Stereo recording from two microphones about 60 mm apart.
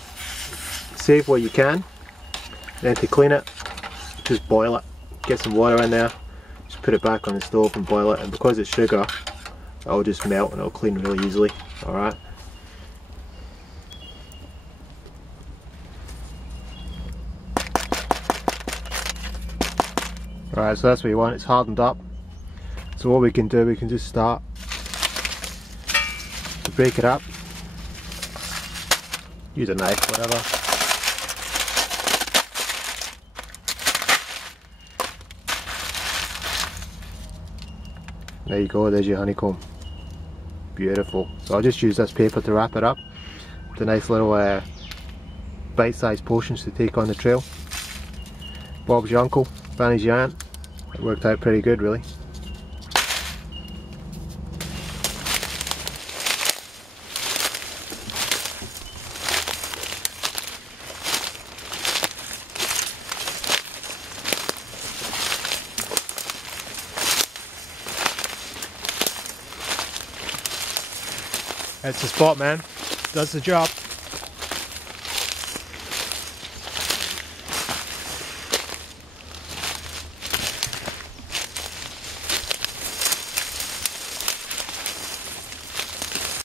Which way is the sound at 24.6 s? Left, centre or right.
Centre.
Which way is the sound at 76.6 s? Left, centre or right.
Centre.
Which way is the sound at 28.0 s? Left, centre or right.
Centre.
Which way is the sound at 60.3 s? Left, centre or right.
Centre.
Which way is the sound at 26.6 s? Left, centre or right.
Centre.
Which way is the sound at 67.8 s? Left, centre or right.
Centre.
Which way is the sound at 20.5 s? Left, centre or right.
Centre.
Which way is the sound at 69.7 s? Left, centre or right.
Centre.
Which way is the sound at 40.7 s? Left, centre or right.
Centre.